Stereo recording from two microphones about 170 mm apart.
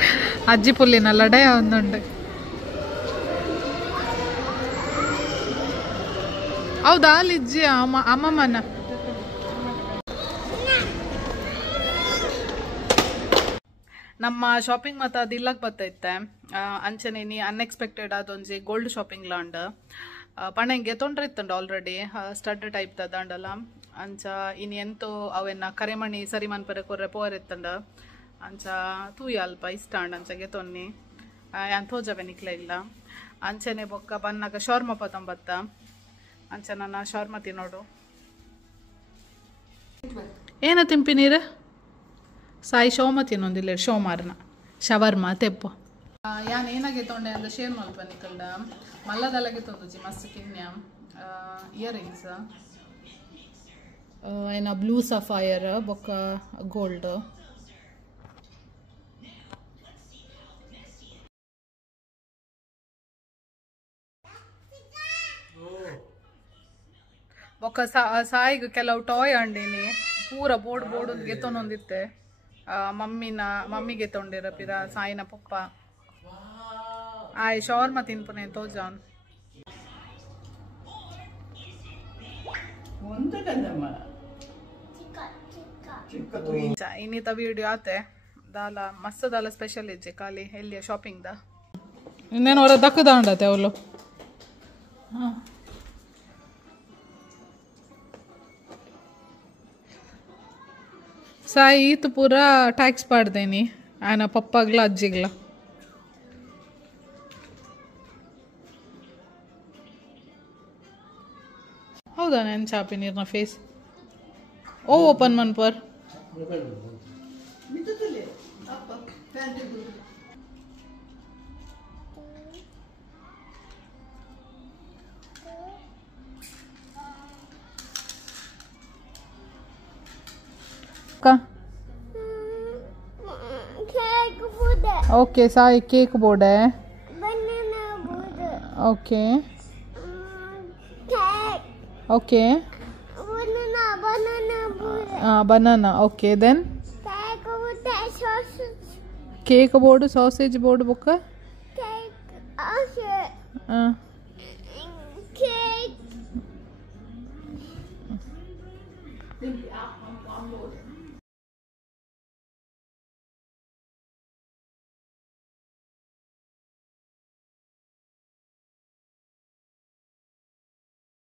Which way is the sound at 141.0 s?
10° right (ahead or behind).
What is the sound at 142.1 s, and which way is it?
Speech, 30° right (ahead or behind).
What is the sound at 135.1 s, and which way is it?
Speech, 15° right (ahead or behind).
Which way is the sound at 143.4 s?
20° right (ahead or behind).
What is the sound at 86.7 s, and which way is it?
A woman's voice, 10° right (ahead or behind).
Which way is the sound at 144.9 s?
25° right (ahead or behind).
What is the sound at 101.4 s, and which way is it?
A woman's voice, 10° right (ahead or behind).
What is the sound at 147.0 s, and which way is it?
Child singing, 10° right (ahead or behind).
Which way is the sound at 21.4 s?
5° right (ahead or behind).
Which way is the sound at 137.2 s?
10° right (ahead or behind).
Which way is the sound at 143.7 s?
10° right (ahead or behind).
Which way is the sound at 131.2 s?
10° right (ahead or behind).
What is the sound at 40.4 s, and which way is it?
Speech, centre (ahead or behind).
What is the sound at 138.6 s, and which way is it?
Speech, 30° right (ahead or behind).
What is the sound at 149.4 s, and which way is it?
A woman's voice, 45° right (ahead or behind).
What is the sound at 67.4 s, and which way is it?
A woman's voice, 10° right (ahead or behind).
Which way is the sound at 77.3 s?
10° right (ahead or behind).